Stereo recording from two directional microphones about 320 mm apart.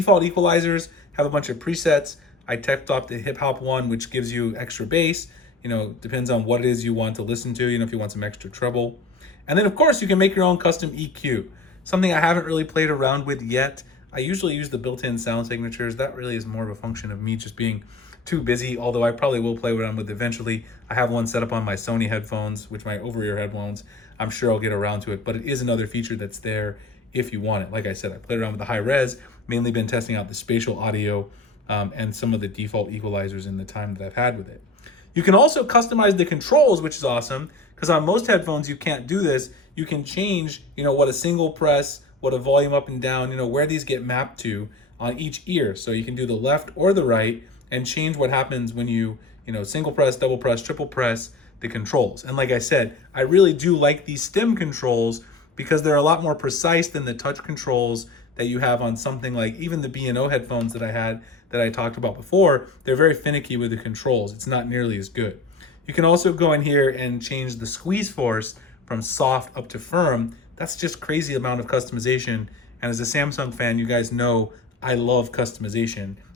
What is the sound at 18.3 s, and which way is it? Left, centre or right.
Speech, centre.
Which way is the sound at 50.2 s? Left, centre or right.
Centre.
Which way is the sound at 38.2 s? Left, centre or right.
Centre.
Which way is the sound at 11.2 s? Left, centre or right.
Centre.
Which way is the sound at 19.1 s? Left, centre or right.
Centre.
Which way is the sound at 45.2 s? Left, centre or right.
Centre.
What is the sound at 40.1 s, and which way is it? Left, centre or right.
Speech, centre.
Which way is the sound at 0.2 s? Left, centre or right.
Centre.